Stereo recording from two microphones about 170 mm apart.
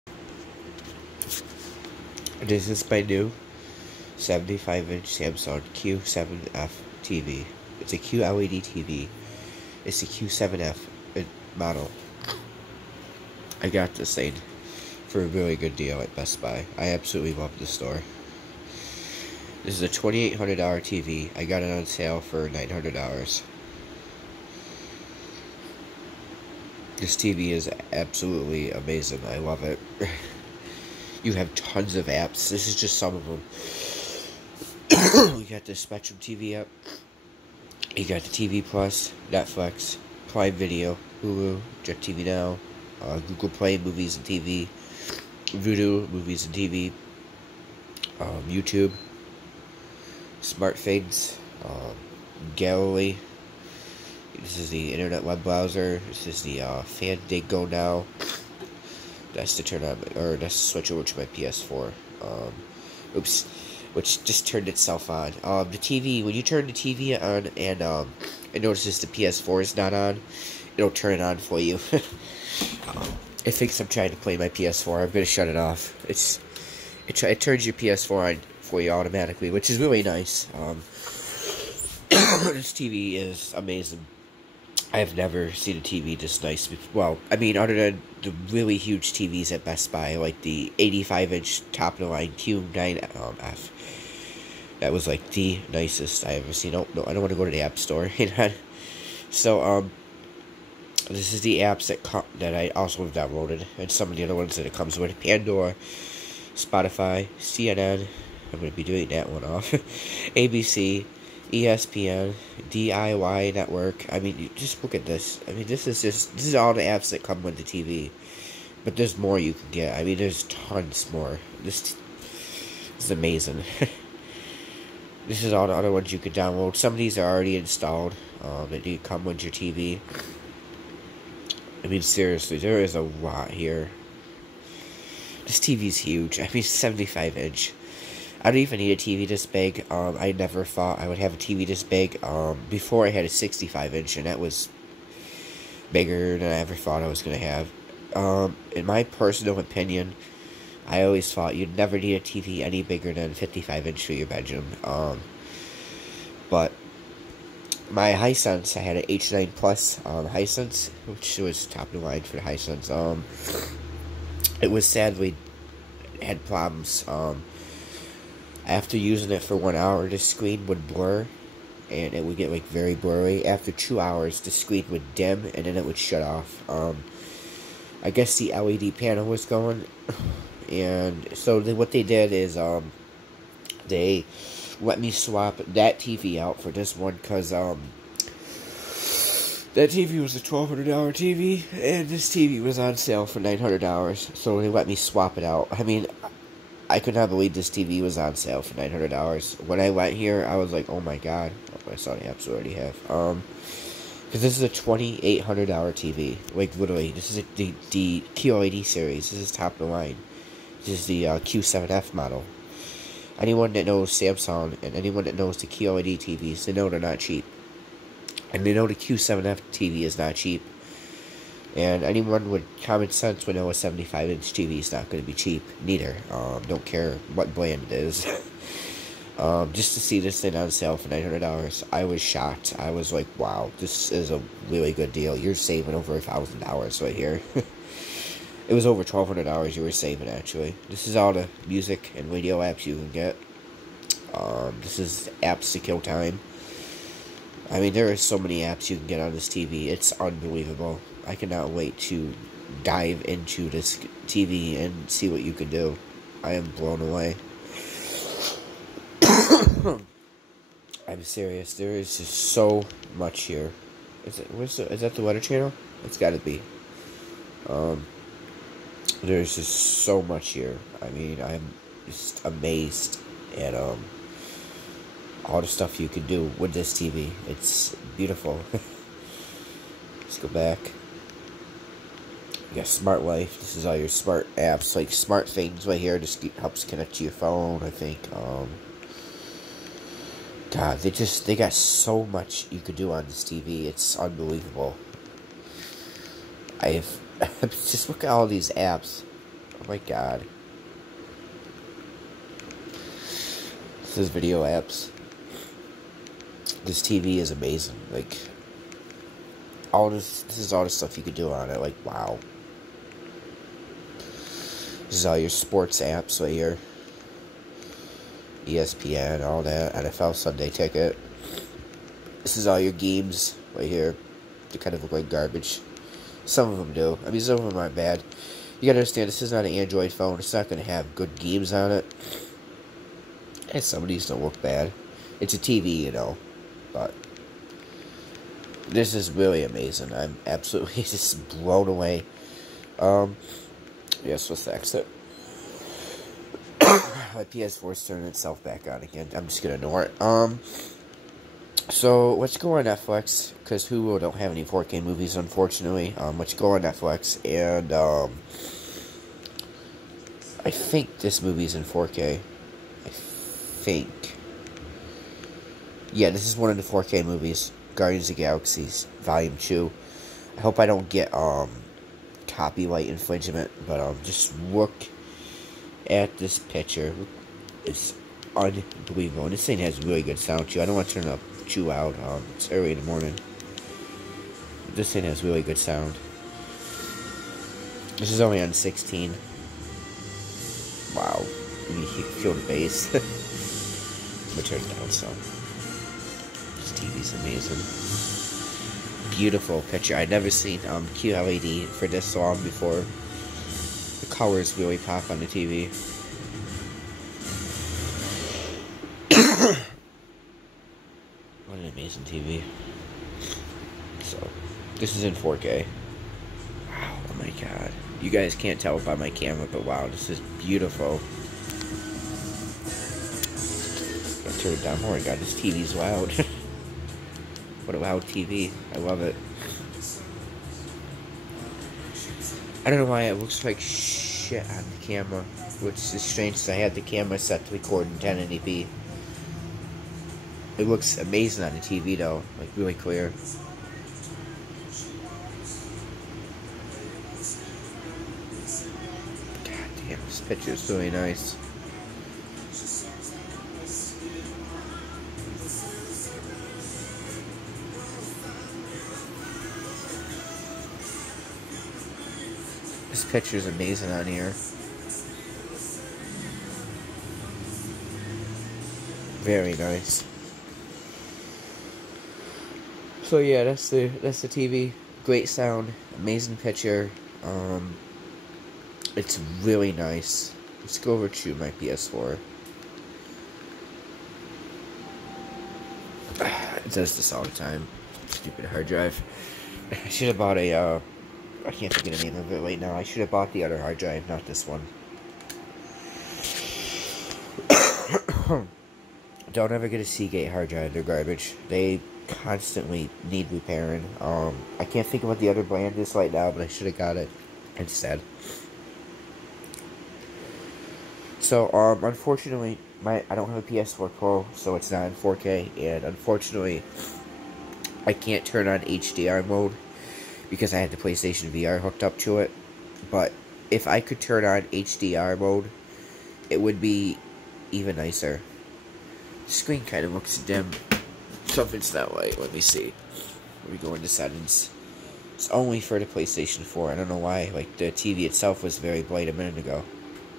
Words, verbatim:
This is my new seventy-five inch Samsung Q seven F T V. It's a Q L E D T V. It's a Q seven F model. I got this thing for a really good deal at Best Buy. I absolutely love the store. This is a twenty-eight hundred dollar T V. I got it on sale for nine hundred dollars. This T V is absolutely amazing. I love it. You have tons of apps. This is just some of them. You got the Spectrum T V app. You got the T V Plus, Netflix, Prime Video, Hulu, Jet T V Now, uh, Google Play Movies and T V, Vudu Movies and T V, um, YouTube, SmartThings, um, Galilee. This is the internet web browser. This is the uh, Fandango Now. That's to turn on, or that's to switch over to my P S four. Um, oops, which just turned itself on. Um, the T V, when you turn the T V on and um, it notices the P S four is not on, it'll turn it on for you. um, it thinks I'm trying to play my P S four. I'm gonna shut it off. It's it, it turns your P S four on for you automatically, which is really nice. Um, this T V is amazing. I have never seen a T V this nice before. Well, I mean, other than the really huge T Vs at Best Buy, like the eighty-five inch top-of-the-line Q nine F. That was, like, the nicest I ever seen. Oh, no, I don't want to go to the App Store. So, um, this is the apps that come, that I also have downloaded, and some of the other ones that it comes with. Pandora, Spotify, C N N. I'm going to be doing that one off. A B C. E S P N, D I Y Network. I mean, you just look at this. I mean, this is just, this is all the apps that come with the T V. But there's more you can get. I mean, there's tons more. This is amazing. This is all the other ones you could download. Some of these are already installed. Um, that do come with your T V. I mean, seriously, there is a lot here. This T V's huge. I mean, seventy-five inch. I don't even need a T V this big. Um, I never thought I would have a T V this big. Um, before I had a sixty-five inch, and that was bigger than I ever thought I was going to have. Um, in my personal opinion, I always thought you'd never need a T V any bigger than fifty-five inch for your bedroom. Um, but my Hisense, I had an H nine Plus um, Hisense, which was top of the line for the Hisense. Um, it was sadly had problems. Um, After using it for one hour, the screen would blur, and it would get, like, very blurry. After two hours, the screen would dim, and then it would shut off. Um, I guess the L E D panel was going, and so they, what they did is, um, they let me swap that T V out for this one, because, um, that T V was a twelve hundred dollar T V, and this T V was on sale for nine hundred dollars, so they let me swap it out. I mean, I could not believe this T V was on sale for nine hundred dollars. When I went here, I was like, oh my god. Oh, I saw the apps already have. Um, because this is a twenty-eight hundred dollar T V. Like, literally, this is a, the, the Q L E D series. This is top of the line. This is the uh, Q seven F model. Anyone that knows Samsung and anyone that knows the Q L E D T Vs, they know they're not cheap. And they know the Q seven F T V is not cheap. And anyone with common sense would know a seventy-five inch T V is not going to be cheap, neither. Um, don't care what brand it is. um, just to see this thing on sale for nine hundred dollars, I was shocked. I was like, wow, this is a really good deal. You're saving over one thousand dollars right here. It was over twelve hundred dollars you were saving, actually. This is all the music and radio apps you can get. Um, this is apps to kill time. I mean, there are so many apps you can get on this T V. It's unbelievable. I cannot wait to dive into this T V and see what you can do. I am blown away. I'm serious. There is just so much here. Is it? Where's the, is that the Weather Channel? It's got to be. Um, there's just so much here. I mean, I'm just amazed at um all the stuff you can do with this T V. It's beautiful. Let's go back. You got Smart Life. This is all your smart apps, like smart things right here. This helps connect to your phone, I think. Um, God, they just, they got so much you could do on this T V. It's unbelievable. I've, just look at all these apps. Oh my God. This is video apps. This T V is amazing. Like, all this, this is all the stuff you could do on it. Like, wow. This is all your sports apps right here. E S P N, all that. N F L Sunday Ticket. This is all your games right here. They kind of look like garbage. Some of them do. I mean, some of them aren't bad. You gotta understand, this is not an Android phone. It's not gonna have good games on it. And some of these don't look bad. It's a T V, you know. But this is really amazing. I'm absolutely just blown away. Um, yes, let's exit. My P S four is turning itself back on again. I'm just gonna ignore it. Um, so let's go on Netflix, because Hulu don't have any four K movies, unfortunately. Um, let's go on Netflix, and um, I think this movie's in four K. I think. Yeah, this is one of the four K movies. Guardians of the Galaxy Volume two. I hope I don't get um copyright infringement, but um just look at this picture. It's unbelievable. And this thing has really good sound too. I don't want to turn it up too loud. Um, it's early in the morning. This thing has really good sound. This is only on sixteen. Wow, you can feel the bass. I'm gonna turn it down some. This T V's amazing. Beautiful picture. I'd never seen um Q L E D for this long before. The colors really pop on the T V. What an amazing T V. So, this is in four K. Wow, oh my God. You guys can't tell by my camera, but wow, this is beautiful. Gotta turn it down more. God, this T V's loud. What a loud T V. I love it. I don't know why it looks like shit on the camera, which is strange because I had the camera set to record in ten eighty p. It looks amazing on the T V though, like really clear. God damn, this picture is really nice. This picture is amazing on here. Very nice. So yeah, that's the that's the T V. Great sound, amazing picture. Um, it's really nice. Let's go over to my P S four. It does this all the time. Stupid hard drive. I should have bought a. Uh, I can't think of the name of it right now. I should have bought the other hard drive, not this one. Don't ever get a Seagate hard drive. They're garbage. They constantly need repairing. Um, I can't think of what the other brand is right now, but I should have got it instead. So, um, unfortunately, my I don't have a P S four Pro, so it's not in four K, and unfortunately, I can't turn on H D R mode because I had the PlayStation V R hooked up to it. But if I could turn on H D R mode, it would be even nicer. The screen kind of looks dim. Something's that way. Let me see. Let me go into settings. It's only for the PlayStation four. I don't know why. Like, the T V itself was very bright a minute ago.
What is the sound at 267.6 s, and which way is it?
Speech, 15° right (ahead or behind).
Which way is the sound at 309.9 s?
15° right (ahead or behind).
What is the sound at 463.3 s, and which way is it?
Speech, centre (ahead or behind).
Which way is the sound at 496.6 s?
5° left (ahead or behind).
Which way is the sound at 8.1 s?
10° right (ahead or behind).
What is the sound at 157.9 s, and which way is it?
Speech, 10° right (ahead or behind).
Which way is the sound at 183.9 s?
5° right (ahead or behind).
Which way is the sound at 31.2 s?
5° right (ahead or behind).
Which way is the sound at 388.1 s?
5° right (ahead or behind).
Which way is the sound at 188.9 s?
20° right (ahead or behind).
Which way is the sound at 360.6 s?
5° right (ahead or behind).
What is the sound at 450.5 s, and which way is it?
Speech, centre (ahead or behind).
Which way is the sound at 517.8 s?
5° left (ahead or behind).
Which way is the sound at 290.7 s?
5° right (ahead or behind).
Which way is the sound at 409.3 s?
10° right (ahead or behind).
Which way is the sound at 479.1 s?
5° right (ahead or behind).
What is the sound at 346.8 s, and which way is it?
Cough, 15° right (ahead or behind).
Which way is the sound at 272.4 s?
10° right (ahead or behind).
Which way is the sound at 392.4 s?
Centre (ahead or behind).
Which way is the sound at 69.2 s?
15° right (ahead or behind).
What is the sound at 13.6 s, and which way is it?
Speech, 10° right (ahead or behind).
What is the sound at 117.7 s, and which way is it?
Speech, 10° right (ahead or behind).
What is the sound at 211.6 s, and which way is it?
Speech, 20° right (ahead or behind).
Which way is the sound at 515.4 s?
5° right (ahead or behind).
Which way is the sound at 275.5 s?
10° right (ahead or behind).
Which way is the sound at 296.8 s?
5° right (ahead or behind).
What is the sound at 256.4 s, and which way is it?
Rub, 15° right (ahead or behind).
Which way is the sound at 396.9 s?
5° right (ahead or behind).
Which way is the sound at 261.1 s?
10° right (ahead or behind).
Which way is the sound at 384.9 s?
5° right (ahead or behind).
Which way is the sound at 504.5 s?
10° left (ahead or behind).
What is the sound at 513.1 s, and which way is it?
Speech, 5° right (ahead or behind).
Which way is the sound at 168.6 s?
5° right (ahead or behind).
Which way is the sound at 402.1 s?
10° right (ahead or behind).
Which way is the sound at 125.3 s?
5° right (ahead or behind).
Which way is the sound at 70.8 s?
10° right (ahead or behind).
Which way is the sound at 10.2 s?
10° right (ahead or behind).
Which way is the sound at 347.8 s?
25° right (ahead or behind).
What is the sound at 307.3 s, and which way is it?
Speech, centre (ahead or behind).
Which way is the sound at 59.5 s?
10° right (ahead or behind).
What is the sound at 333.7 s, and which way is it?
Speech, 5° right (ahead or behind).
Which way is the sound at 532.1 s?
25° right (ahead or behind).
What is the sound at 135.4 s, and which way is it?
Speech, 10° right (ahead or behind).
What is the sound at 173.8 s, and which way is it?
Speech, 15° right (ahead or behind).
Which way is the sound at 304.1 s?
5° right (ahead or behind).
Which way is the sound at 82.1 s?
15° right (ahead or behind).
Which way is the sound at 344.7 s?
10° right (ahead or behind).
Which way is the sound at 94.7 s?
10° right (ahead or behind).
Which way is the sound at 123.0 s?
10° right (ahead or behind).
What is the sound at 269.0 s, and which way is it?
Speech, 10° right (ahead or behind).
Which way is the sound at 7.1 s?
Centre (ahead or behind).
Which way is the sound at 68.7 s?
35° right (ahead or behind).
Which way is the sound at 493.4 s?
5° left (ahead or behind).